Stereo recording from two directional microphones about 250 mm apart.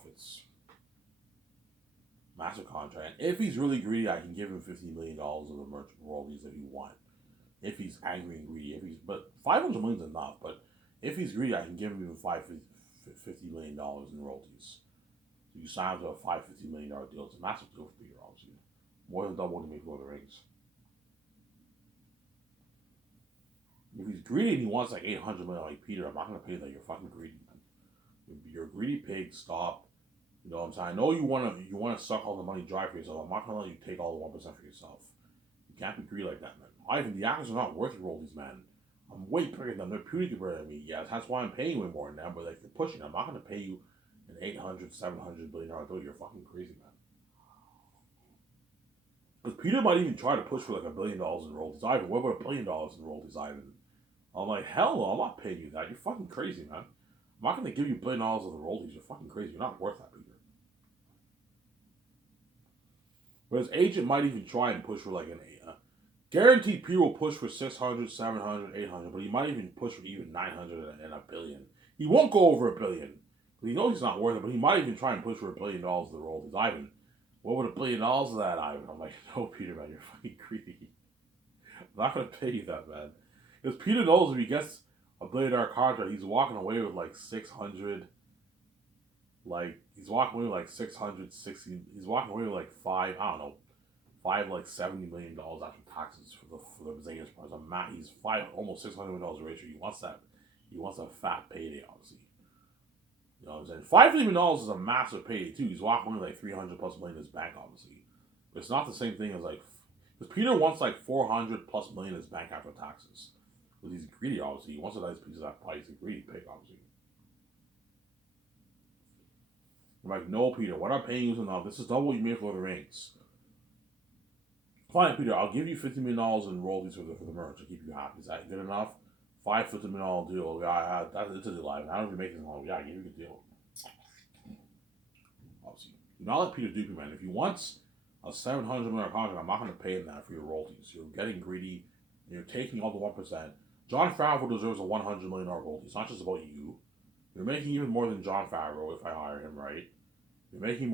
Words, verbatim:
it's massive contract. If he's really greedy, I can give him fifty million dollars of the merchant royalties if you want. If he's angry and greedy, if he's but five hundred million is enough. But if he's greedy, I can give him even five fifty million dollars in royalties. So you sign up to a five fifty million dollar deal. It's a massive deal for Peter, obviously, more than double what he made for the Rings. If he's greedy and he wants like eight hundred million like Peter, I'm not gonna pay that. You're fucking greedy, man. You're a greedy pig. Stop. You know what I'm saying? I know you wanna you wanna suck all the money dry for yourself. I'm not gonna let you take all the one percent for yourself. You can't be greedy like that, man. Ivan, the actors are not worth your royalties, man. I'm way bigger than them. They're puny compared to me. Yes, that's why I'm paying way more than them. But like, you're pushing. I'm not gonna pay you an eight hundred, seven hundred billion dollar deal. You're fucking crazy, man. Because Peter might even try to push for like a billion dollars in royalties. Ivan, what about a billion dollars in royalties, Ivan? I'm like, hell no, I'm not paying you that. You're fucking crazy, man. I'm not gonna give you a billion dollars of the royalties. You're fucking crazy. You're not worth that, Peter. But his agent might even try and push for like an eight. Uh, guaranteed Peter will push for six hundred, seven hundred, eight hundred, but he might even push for even nine hundred and a billion. He won't go over a billion. He knows he's not worth it, but he might even try and push for a billion dollars of the royalties. Ivan, what would a billion dollars of that, Ivan? I'm like, no, Peter, man, you're fucking greedy. I'm not gonna pay you that, man. Because Peter knows if he gets a billion dollar contract, he's walking away with like six hundred, like, he's walking away with like six hundred sixty, he's walking away with like five, I don't know, five, like seventy million dollars after taxes for the for the Vegas prize. I'm mad, he's five, almost six hundred million dollars ratio. He wants that, he wants a fat payday, obviously. You know what I'm saying? five million dollars is a massive payday too. He's walking away with like three hundred plus million in his bank, obviously. But it's not the same thing as like, because Peter wants like four hundred plus million in his bank after taxes. Because he's greedy, obviously. He wants a nice piece of that pie. He's a greedy pig, obviously. I'm like, no, Peter, what I'm paying you is enough. This is double what you made for Lord of the Rings. Fine, Peter, I'll give you fifty million dollars in royalties for the, for the merch to keep you happy. Is that good enough? Five fifty million dollars deal. Yeah, I, that, it's a deal. I don't know if you're making this. Yeah, I give you a good deal. Obviously. Do not let Peter dupe you, man. If he wants a seven hundred million dollars contract, I'm not going to pay him that for your royalties. You're getting greedy, and you're taking all the one percent. Jon Favreau deserves a one hundred million dollars royalty. It's not just about you. You're making even more than Jon Favreau if I hire him, right? You're making more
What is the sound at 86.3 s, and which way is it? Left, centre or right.
Speech, centre.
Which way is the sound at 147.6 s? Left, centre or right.
Centre.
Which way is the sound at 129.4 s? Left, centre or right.
Centre.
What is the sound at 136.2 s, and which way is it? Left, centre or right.
Speech, centre.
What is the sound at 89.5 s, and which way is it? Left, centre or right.
Speech, centre.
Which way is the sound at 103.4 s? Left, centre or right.
Centre.